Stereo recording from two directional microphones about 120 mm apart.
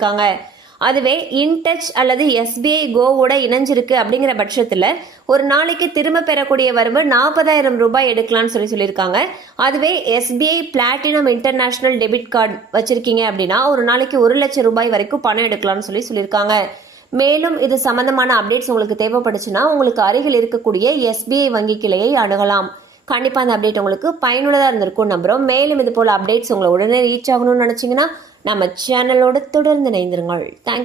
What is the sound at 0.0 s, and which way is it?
A woman's voice, 40° right (ahead or behind).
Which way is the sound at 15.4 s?
35° right (ahead or behind).